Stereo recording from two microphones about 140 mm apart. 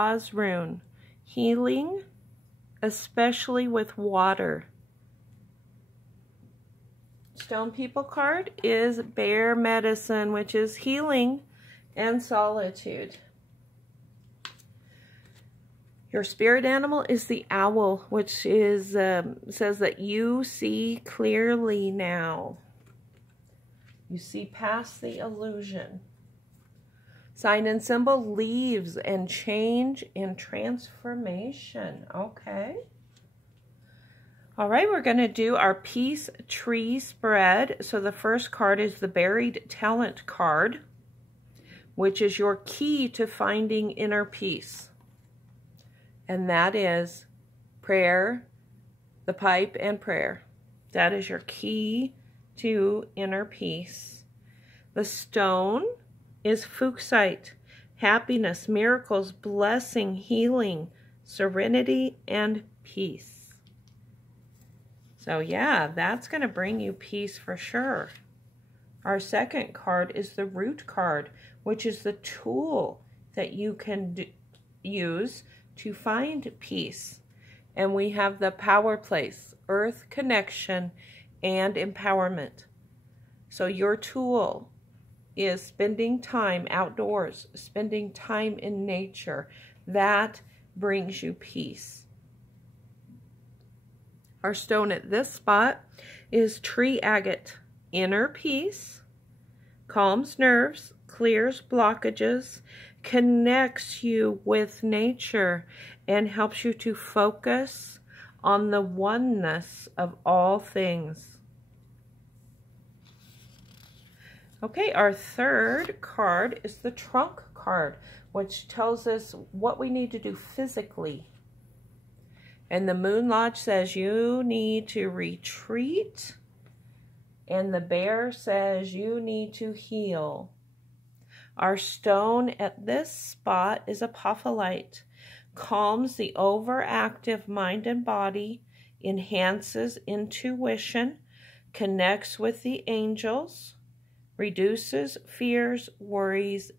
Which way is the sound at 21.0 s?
10° right (ahead or behind).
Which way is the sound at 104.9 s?
10° right (ahead or behind).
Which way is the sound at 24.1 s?
25° right (ahead or behind).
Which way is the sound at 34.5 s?
10° right (ahead or behind).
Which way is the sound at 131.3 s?
10° right (ahead or behind).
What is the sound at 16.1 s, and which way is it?
Speech, 20° right (ahead or behind).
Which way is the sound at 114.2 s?
5° right (ahead or behind).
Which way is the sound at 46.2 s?
15° right (ahead or behind).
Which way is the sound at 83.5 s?
15° right (ahead or behind).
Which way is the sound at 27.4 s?
15° right (ahead or behind).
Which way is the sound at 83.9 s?
15° right (ahead or behind).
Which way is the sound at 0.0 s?
15° right (ahead or behind).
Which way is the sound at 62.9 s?
15° right (ahead or behind).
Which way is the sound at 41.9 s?
15° right (ahead or behind).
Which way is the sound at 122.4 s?
15° right (ahead or behind).